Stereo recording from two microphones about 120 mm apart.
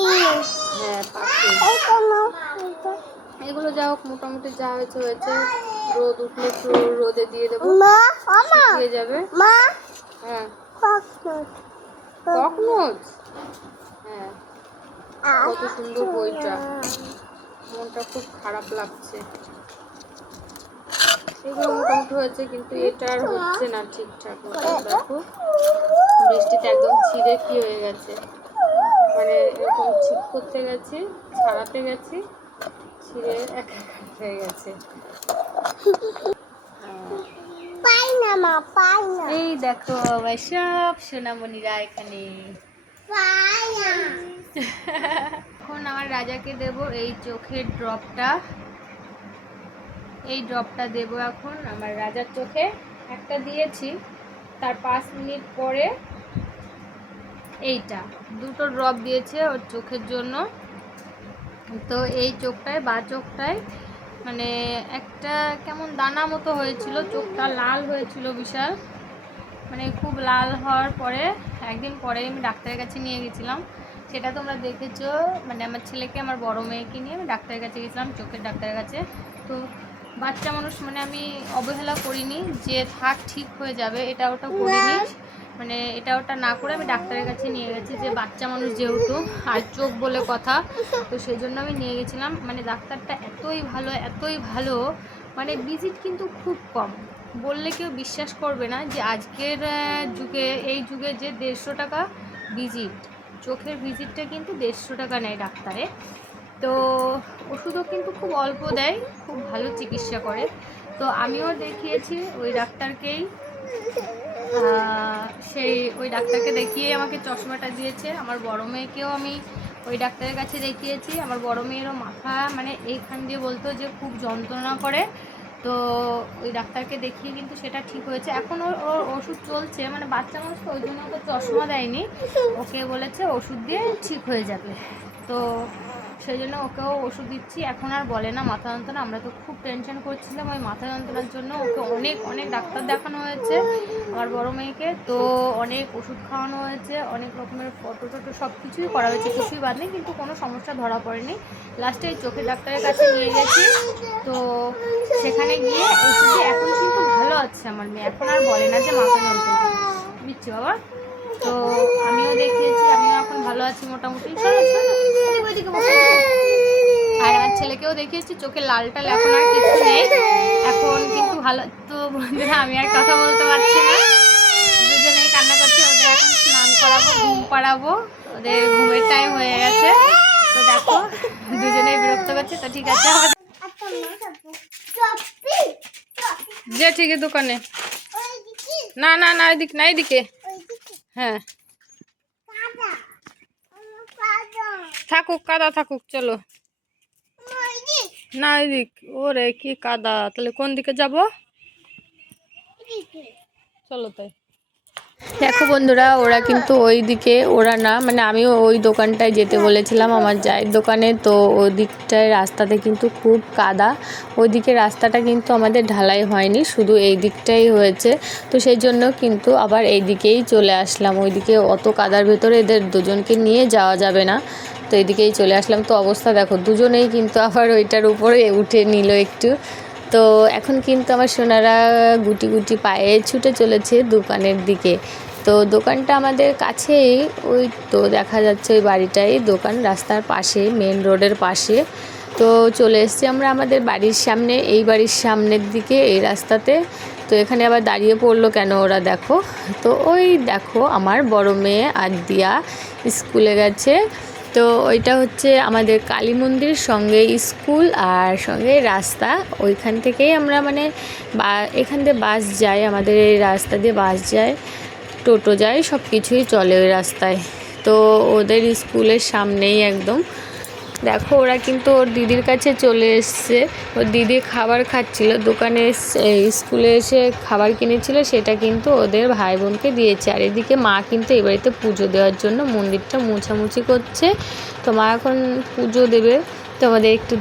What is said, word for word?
হ্যাঁ পাখি এগুলো যা হোক মোটামুটি যা হয়েছে হয়েছে। রোদ উঠলে একটু রোদে দিয়ে দেবো, শুকিয়ে যাবে। হ্যাঁ ককনোচ, হ্যাঁ কত সুন্দর বইটা, মনটা খুব খারাপ লাগছে। সেগুলো মোটামুটি হয়েছে কিন্তু এটা আর হচ্ছে না ঠিকঠাক মতো। দেখো বৃষ্টিতে একদম ছিঁড়ে কি হয়ে গেছে, মানে এরকম ঠিক করতে গেছি ছাড়াতে গেছি ছিঁড়ে একা হয়ে গেছে। এই দেখো ভাই সব সোনামণিরা এখানে। এখন আমার রাজাকে দেব এই চোখের ড্রপটা, এই ড্রপটা দেব এখন আমার রাজার চোখে। একটা দিয়েছি, তার পাঁচ মিনিট পরে এইটা দুটো ড্রপ দিয়েছে ওর চোখের জন্য। তো এই চোখটায় বা চোখটায় মানে একটা কেমন দানা মতো হয়েছিল, চোখটা লাল হয়েছিল বিশাল, মানে খুব লাল হওয়ার পরে একদিন পরে আমি ডাক্তারের কাছে নিয়ে গেছিলাম। সেটা তোমরা দেখেছো, মানে আমার ছেলেকে আমার বড় মেয়েকে নিয়ে আমি ডাক্তারের কাছে গেছিলাম, চোখের ডাক্তারের কাছে। তো বাচ্চা মানুষ মানে আমি অবহেলা করিনি যে থাক ঠিক হয়ে যাবে, এটা ওটা করিনি, মানে এটা ওটা না করে আমি ডাক্তারের কাছে নিয়ে গেছি যে বাচ্চা মানুষ যেহেতু আর চোখ বলে কথা, তো সেই জন্য আমি নিয়ে গেছিলাম। মানে ডাক্তারটা এতই ভালো এতই ভালো, মানে ভিজিট কিন্তু খুব কম, বললে কেউ বিশ্বাস করবে না যে আজকের যুগে এই যুগে যে দেড়শো টাকা ভিজিট, চোখের ভিজিটটা কিন্তু দেড়শো টাকা নেয় ডাক্তারে। তো ওষুধও কিন্তু খুব অল্প দেয়, খুব ভালো চিকিৎসা করে। তো আমিও দেখিয়েছি ওই ডাক্তারকেই, সেই ওই ডাক্তারকে দেখিয়ে আমাকে চশমাটা দিয়েছে। আমার বড় মেয়েকেও আমি ওই ডাক্তারের কাছে দেখিয়েছি। আমার বড় মেয়েরও মাথা মানে এইখান দিয়ে বলতো যে খুব যন্ত্রণা করে, তো ওই ডাক্তারকে দেখিয়ে কিন্তু সেটা ঠিক হয়েছে। এখন ওর ওর ওষুধ চলছে, মানে বাচ্চা মানুষ তো ওই জন্য ওকে চশমা দেয়নি, ওকে বলেছে ওষুধ দিয়ে ঠিক হয়ে যাবে। তো সেই জন্য ওকেও ওষুধ দিচ্ছি। এখন আর বলে না মাথা যন্ত্রণা। আমরা তো খুব টেনশন করছিলাম ওই মাথা যন্ত্রণার জন্য, ওকে অনেক অনেক ডাক্তার দেখানো হয়েছে আমার বড় মেয়েকে, তো অনেক ওষুধ খাওয়ানো হয়েছে, অনেক রকমের ফটো টটো সব কিছুই করা হয়েছে, কিছুই বাদ নেই, কিন্তু কোনো সমস্যা ধরা পড়েনি। লাস্টে এই চোখের ডাক্তারের কাছে নিয়ে গেছি, তো সেখানে গিয়ে ওষুধ দিয়ে এখন কিন্তু ভালো আছে আমার মেয়ে, এখন আর বলে না যে মাথা যন্ত্রণা দিচ্ছে বাবা। তো আমিও দেখিয়েছি, আমিও এখন ভালো আছি মোটামুটি। আর আমার ছেলেকেও দেখিয়েছি, চোখে লাল টাল এখন আর কিছু নেই, এখন কিন্তু ভালো। তো বন্ধুরা আমি আর কথা বলতে পারছি না, দুজনেই কান্না করছে। ওদের এখন স্নান করাবো, ঘুম পাড়াবো, ওদের ঘুমের টাইম হয়ে গেছে। তো দেখো দুজনেই বিরক্ত করছে। তো ঠিক আছে যে ঠিক আছে দোকানে না না না এদিক না এদিকে, হ্যাঁ থাকুক কাদা থাকুক, চলো না এদিক। ওরে কি কাদা, তাহলে কোন দিকে যাব, চলো তাই। দেখো বন্ধুরা ওরা কিন্তু ওই দিকে, ওরা না মানে আমিও ওই দোকানটায় যেতে বলেছিলাম আমার জায়ের দোকানে। তো ওই দিকটায় রাস্তাতে কিন্তু খুব কাদা, ওই দিকে রাস্তাটা কিন্তু আমাদের ঢালাই হয়নি, শুধু এই দিকটাই হয়েছে। তো সেই জন্য কিন্তু আবার এই দিকেই চলে আসলাম, ওই দিকে অত কাদার ভেতরে এদের দুজনকে নিয়ে যাওয়া যাবে না, তো এইদিকেই চলে আসলাম। তো অবস্থা দেখো দুজনেই কিন্তু আবার ওইটার উপরে উঠে নিল একটু। তো এখন কিন্তু আমার সোনারা গুটি গুটি পায়ে ছুটে চলেছে দোকানের দিকে। তো দোকানটা আমাদের কাছেই, ওই তো দেখা যাচ্ছে ওই বাড়িটাই দোকান, রাস্তার পাশে, মেন রোডের পাশে। তো চলে এসেছি আমরা আমাদের বাড়ির সামনে, এই বাড়ির সামনের দিকে এই রাস্তাতে। তো এখানে আবার দাঁড়িয়ে পড়লো কেন ওরা দেখো। তো ওই দেখো আমার বড় মেয়ে আর দিয়া স্কুলে গেছে। তো ওইটা হচ্ছে আমাদের কালী মন্দির, সঙ্গে স্কুল আর সঙ্গে রাস্তা, ওইখান থেকেই আমরা মানে বা এখান দিয়ে বাস যায়, আমাদের এই রাস্তা দিয়ে বাস যায়, টোটো যায়, সব কিছুই চলে ওই রাস্তায়। তো ওদের স্কুলের সামনেই একদম দেখো ওরা কিন্তু ওর দিদির কাছে চলে এসছে, ওর দিদি খাবার খাচ্ছিল দোকানে, স্কুলে এসে খাবার কিনেছিল, সেটা কিন্তু ওদের ভাই বোনকে দিয়েছে। আর এদিকে মা কিন্তু এই বাড়িতে পুজো দেওয়ার জন্য মন্দিরটা মোছামুছি করছে। তো মা এখন পুজো দেবে, তো আমাদের একটু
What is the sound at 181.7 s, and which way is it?
A woman's voice, 5° left (ahead or behind).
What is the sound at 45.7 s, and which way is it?
Speech, 5° left (ahead or behind).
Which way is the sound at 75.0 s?
Centre (ahead or behind).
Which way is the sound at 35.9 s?
50° left (ahead or behind).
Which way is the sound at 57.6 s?
10° left (ahead or behind).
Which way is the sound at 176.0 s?
60° right (ahead or behind).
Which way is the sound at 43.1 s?
20° right (ahead or behind).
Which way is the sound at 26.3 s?
10° right (ahead or behind).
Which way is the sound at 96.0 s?
10° left (ahead or behind).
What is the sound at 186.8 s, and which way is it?
A child's voice, 10° left (ahead or behind).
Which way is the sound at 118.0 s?
Centre (ahead or behind).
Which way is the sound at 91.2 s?
10° left (ahead or behind).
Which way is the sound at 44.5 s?
20° right (ahead or behind).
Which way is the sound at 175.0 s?
Centre (ahead or behind).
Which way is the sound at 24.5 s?
40° left (ahead or behind).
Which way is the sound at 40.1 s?
Centre (ahead or behind).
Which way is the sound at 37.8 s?
40° left (ahead or behind).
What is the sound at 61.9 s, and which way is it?
Speech, 10° left (ahead or behind).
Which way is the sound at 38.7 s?
60° left (ahead or behind).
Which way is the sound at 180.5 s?
30° right (ahead or behind).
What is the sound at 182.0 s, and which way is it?
A child's voice, 20° left (ahead or behind).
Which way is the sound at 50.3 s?
5° left (ahead or behind).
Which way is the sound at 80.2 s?
15° left (ahead or behind).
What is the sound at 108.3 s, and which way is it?
Speech, 5° left (ahead or behind).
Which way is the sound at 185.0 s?
5° right (ahead or behind).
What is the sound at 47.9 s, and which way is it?
Speech, 10° left (ahead or behind).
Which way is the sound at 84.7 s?
10° left (ahead or behind).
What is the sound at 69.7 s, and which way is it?
Speech, 10° left (ahead or behind).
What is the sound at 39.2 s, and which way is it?
Speech, 35° left (ahead or behind).